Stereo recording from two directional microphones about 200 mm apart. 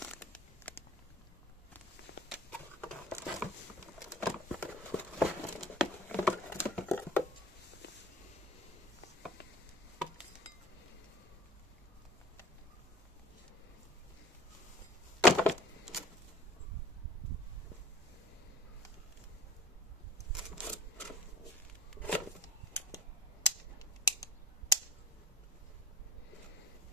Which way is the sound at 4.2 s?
Centre (ahead or behind).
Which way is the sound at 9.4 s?
55° left (ahead or behind).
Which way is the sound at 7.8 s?
60° left (ahead or behind).